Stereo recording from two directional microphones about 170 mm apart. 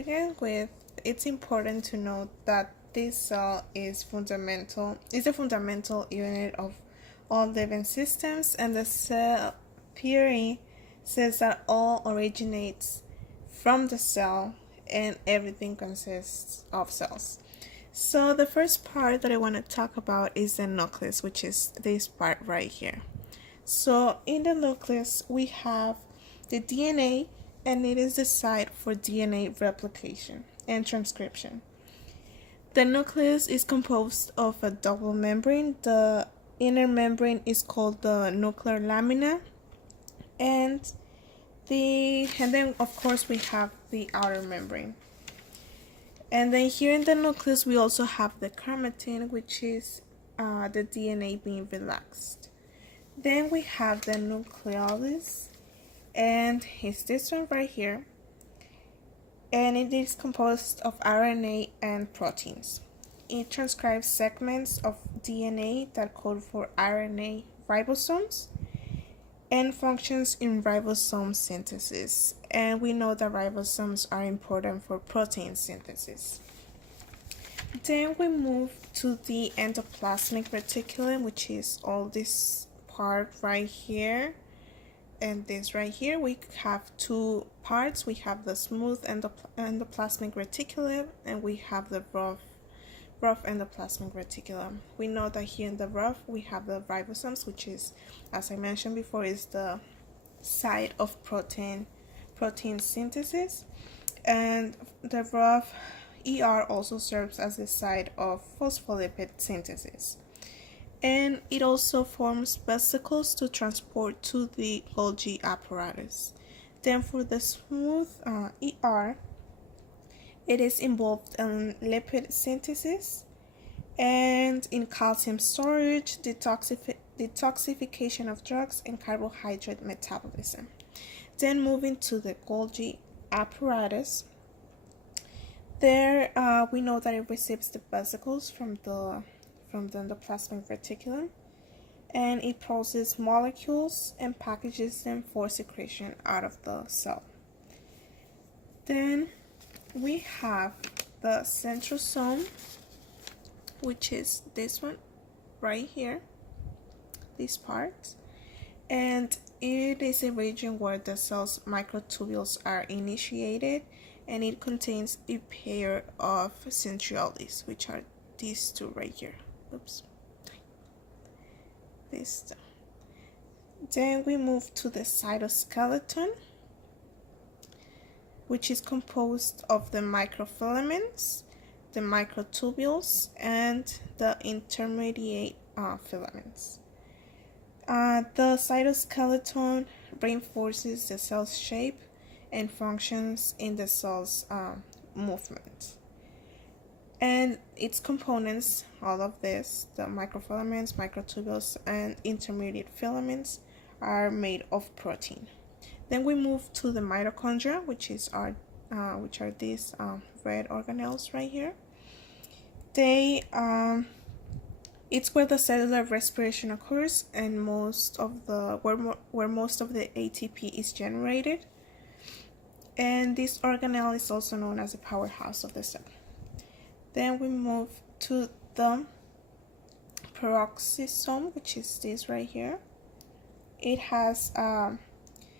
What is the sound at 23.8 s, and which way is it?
Speech, 60° left (ahead or behind).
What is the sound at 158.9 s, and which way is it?
Speech, 60° left (ahead or behind).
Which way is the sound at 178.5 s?
50° left (ahead or behind).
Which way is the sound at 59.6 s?
60° left (ahead or behind).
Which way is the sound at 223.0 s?
60° left (ahead or behind).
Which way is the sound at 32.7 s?
60° left (ahead or behind).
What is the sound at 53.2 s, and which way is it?
Speech, 60° left (ahead or behind).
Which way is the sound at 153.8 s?
60° left (ahead or behind).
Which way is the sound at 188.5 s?
55° left (ahead or behind).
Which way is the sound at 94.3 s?
45° left (ahead or behind).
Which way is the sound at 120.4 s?
55° left (ahead or behind).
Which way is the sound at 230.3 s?
50° left (ahead or behind).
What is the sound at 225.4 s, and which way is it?
Speech, 45° left (ahead or behind).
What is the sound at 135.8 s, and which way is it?
Speech, 60° left (ahead or behind).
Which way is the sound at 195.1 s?
55° left (ahead or behind).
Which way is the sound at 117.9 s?
55° left (ahead or behind).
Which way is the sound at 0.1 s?
60° left (ahead or behind).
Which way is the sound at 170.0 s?
50° left (ahead or behind).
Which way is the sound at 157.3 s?
60° left (ahead or behind).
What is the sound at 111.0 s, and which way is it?
Speech, 55° left (ahead or behind).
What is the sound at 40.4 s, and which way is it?
Speech, 55° left (ahead or behind).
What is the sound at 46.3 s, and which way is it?
Speech, 60° left (ahead or behind).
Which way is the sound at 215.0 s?
55° left (ahead or behind).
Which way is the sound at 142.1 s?
55° left (ahead or behind).